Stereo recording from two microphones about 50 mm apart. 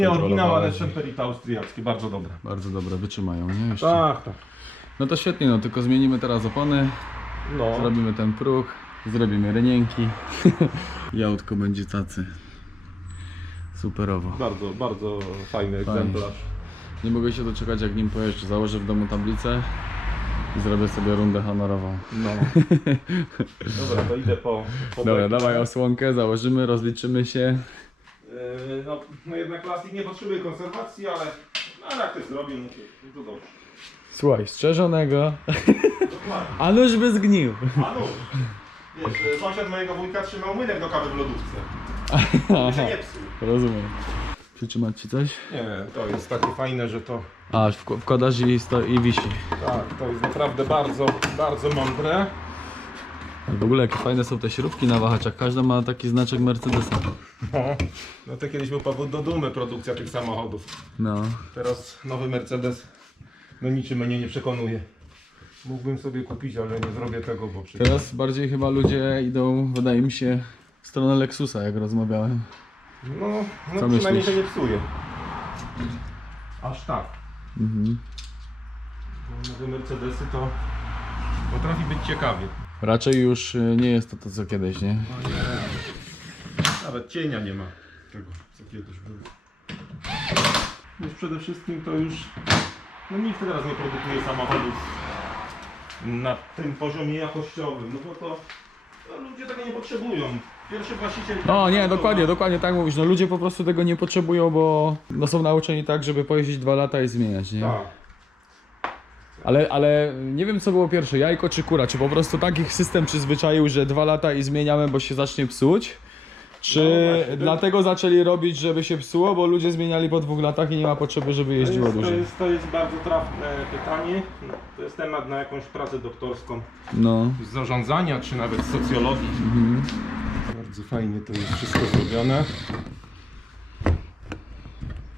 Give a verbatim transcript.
Nie oryginał, ale Semperita austriackie, bardzo dobre. Bardzo dobre, wytrzymają, nie? Jeszcze. Tak, tak. No to świetnie, no tylko zmienimy teraz opony, no. Zrobimy ten próg, zrobimy rynienki i autko będzie tacy. Superowo. Bardzo, bardzo fajny egzemplarz. Nie mogę się doczekać, jak nim pojeżdżę. Założę w domu tablicę i zrobię sobie rundę honorową. No. Dobra, to idę po... po Dobra, dawaj osłonkę, założymy, rozliczymy się. Yy, no, no jednak plastik nie potrzebuje konserwacji, ale, no, ale jak to zrobię, no to, no to dobrze. Słuchaj, strzeżonego. Dokładnie. A nóż by zgnił. A nóż. Wiesz, sąsiad mojego wujka trzymał młynek do kawy w lodówce. Aha, się nie psuł. Rozumiem. Przytrzymać ci coś? Nie, to jest takie fajne, że to... A, wkładasz i, sto, i wisi. Tak, to jest naprawdę bardzo, bardzo mądre. W ogóle jakie fajne są te śrubki na wahaczach. Każda ma taki znaczek Mercedesa. No, no to kiedyś był powód do dumy produkcja tych samochodów. No. Teraz nowy Mercedes no niczym mnie nie przekonuje. Mógłbym sobie kupić, ale nie zrobię tego, bo przecież... Teraz bardziej chyba ludzie idą, wydaje mi się, w stronę Lexusa, jak rozmawiałem. No, no przynajmniej się nie psuje. Aż tak. Mhm. Nowe Mercedesy to potrafi być ciekawie. Raczej już nie jest to to co kiedyś, nie? No nie. Nawet cienia nie ma tego co kiedyś było. Więc przede wszystkim to już no nikt teraz nie produkuje samochodów na tym poziomie jakościowym, no bo to no, ludzie tego nie potrzebują. Pierwszy właściciel... O nie, dokładnie, dokładnie tak mówisz. No ludzie po prostu tego nie potrzebują, bo no, są nauczeni tak, żeby pojeździć dwa lata i zmieniać, nie? Tak. Ale, ale nie wiem co było pierwsze, jajko czy kura, czy po prostu takich system przyzwyczaił, że dwa lata i zmieniamy, bo się zacznie psuć, czy no właśnie, dlatego to... zaczęli robić, żeby się psuło, bo ludzie zmieniali po dwóch latach i nie ma potrzeby, żeby jeździło to jest, dłużej. To jest, to jest bardzo trafne pytanie, to jest temat na jakąś pracę doktorską no. z zarządzania, czy nawet z socjologii. Mhm. Bardzo fajnie to jest wszystko zrobione.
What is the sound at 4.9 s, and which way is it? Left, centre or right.
A man's voice, right.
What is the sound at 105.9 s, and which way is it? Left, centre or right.
Speech, right.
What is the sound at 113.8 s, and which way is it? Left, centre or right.
Speech, right.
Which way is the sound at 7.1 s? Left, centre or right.
Right.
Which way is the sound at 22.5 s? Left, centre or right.
Left.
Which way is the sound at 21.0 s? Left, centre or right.
Centre.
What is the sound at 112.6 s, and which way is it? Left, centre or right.
Speech, right.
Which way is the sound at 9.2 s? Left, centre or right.
Centre.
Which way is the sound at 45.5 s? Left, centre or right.
Centre.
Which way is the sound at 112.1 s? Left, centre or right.
Right.